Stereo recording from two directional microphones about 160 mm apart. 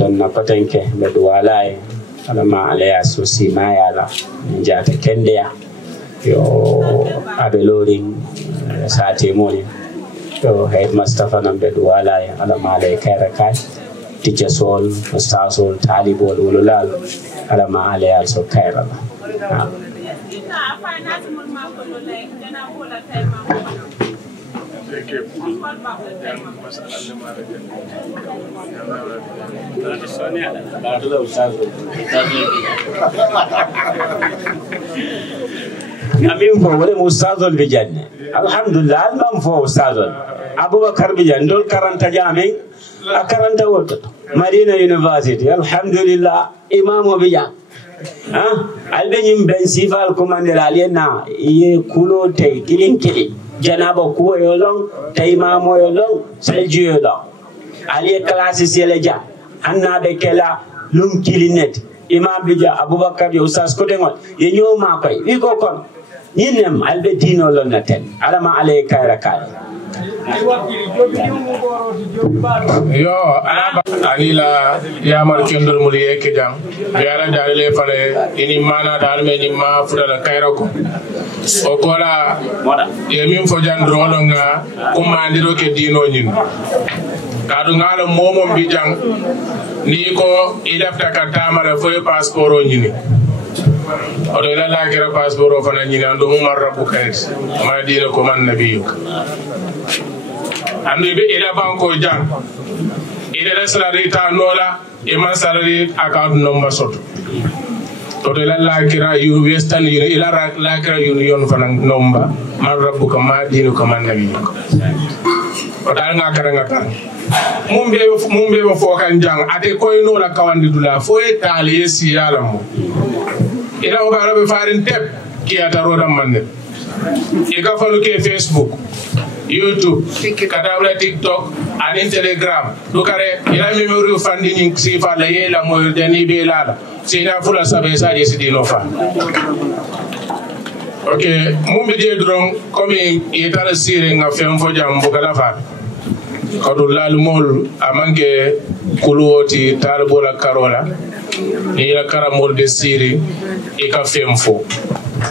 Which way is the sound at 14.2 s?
50° left (ahead or behind).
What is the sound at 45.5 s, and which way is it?
A man's voice, 50° left (ahead or behind).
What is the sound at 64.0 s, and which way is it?
A man's voice, 45° left (ahead or behind).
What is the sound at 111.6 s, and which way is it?
A man's voice, 35° left (ahead or behind).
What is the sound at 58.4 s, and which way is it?
A man's voice, 45° left (ahead or behind).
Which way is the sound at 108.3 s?
40° left (ahead or behind).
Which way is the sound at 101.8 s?
45° left (ahead or behind).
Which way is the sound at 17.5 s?
40° left (ahead or behind).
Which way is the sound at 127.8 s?
45° left (ahead or behind).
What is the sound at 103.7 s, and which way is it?
A man's voice, 45° left (ahead or behind).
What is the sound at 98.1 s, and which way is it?
A man's voice, 45° left (ahead or behind).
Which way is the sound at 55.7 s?
45° left (ahead or behind).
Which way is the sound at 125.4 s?
50° left (ahead or behind).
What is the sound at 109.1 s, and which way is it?
A man's voice, 20° left (ahead or behind).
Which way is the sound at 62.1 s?
50° left (ahead or behind).